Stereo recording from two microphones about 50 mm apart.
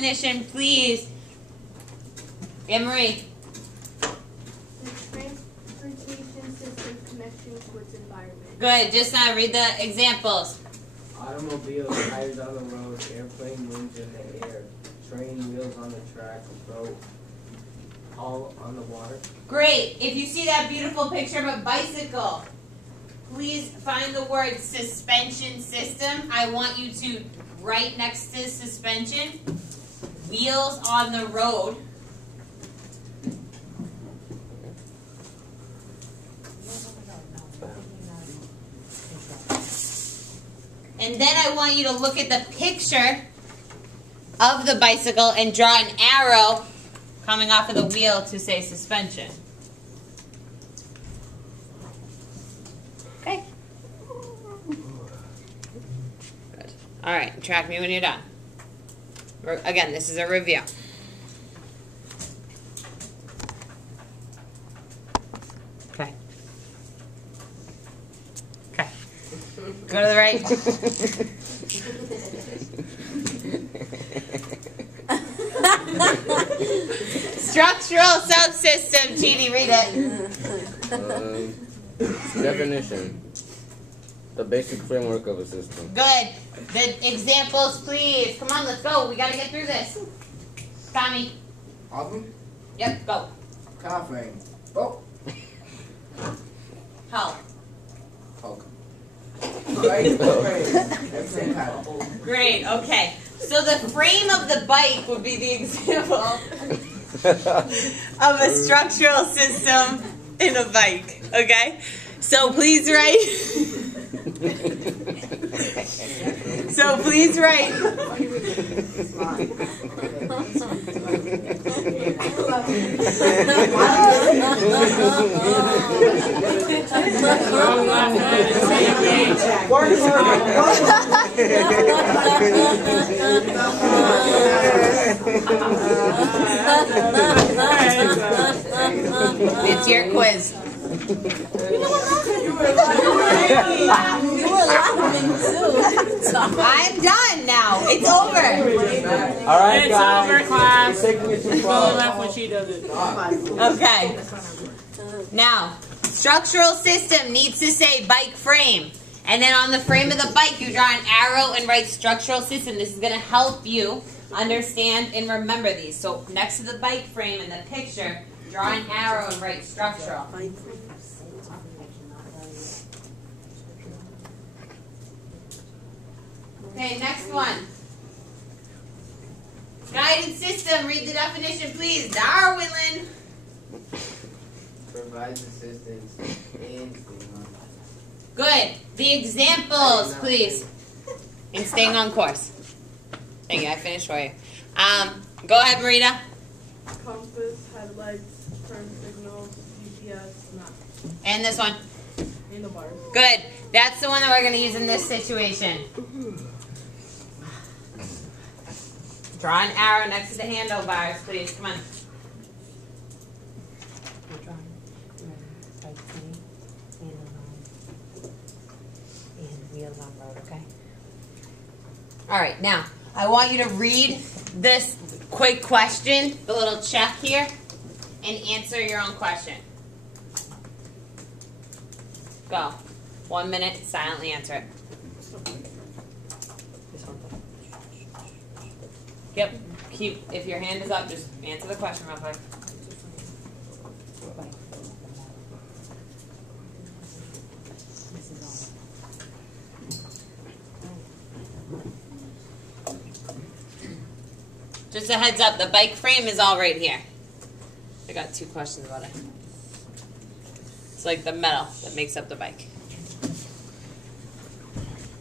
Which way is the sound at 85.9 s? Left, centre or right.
Left.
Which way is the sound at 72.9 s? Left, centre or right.
Left.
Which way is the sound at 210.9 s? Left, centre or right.
Centre.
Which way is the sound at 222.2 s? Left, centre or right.
Left.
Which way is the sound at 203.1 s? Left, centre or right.
Left.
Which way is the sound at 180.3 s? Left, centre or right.
Right.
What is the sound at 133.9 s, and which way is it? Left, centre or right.
Chatter, left.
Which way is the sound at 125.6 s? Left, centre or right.
Left.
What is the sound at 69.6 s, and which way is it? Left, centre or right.
Speech, left.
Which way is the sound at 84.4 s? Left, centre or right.
Left.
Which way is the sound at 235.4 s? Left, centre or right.
Right.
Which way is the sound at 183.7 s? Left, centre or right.
Left.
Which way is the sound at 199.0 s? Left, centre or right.
Centre.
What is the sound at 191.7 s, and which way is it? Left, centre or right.
A woman's voice, right.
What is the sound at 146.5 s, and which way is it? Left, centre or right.
A woman's voice, left.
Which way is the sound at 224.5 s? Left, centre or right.
Left.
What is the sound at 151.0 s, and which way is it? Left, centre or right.
A woman's voice, left.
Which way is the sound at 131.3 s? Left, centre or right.
Left.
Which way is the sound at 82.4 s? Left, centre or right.
Left.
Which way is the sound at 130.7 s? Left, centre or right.
Left.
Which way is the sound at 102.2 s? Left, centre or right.
Left.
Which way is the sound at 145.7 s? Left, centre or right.
Left.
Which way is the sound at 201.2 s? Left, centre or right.
Centre.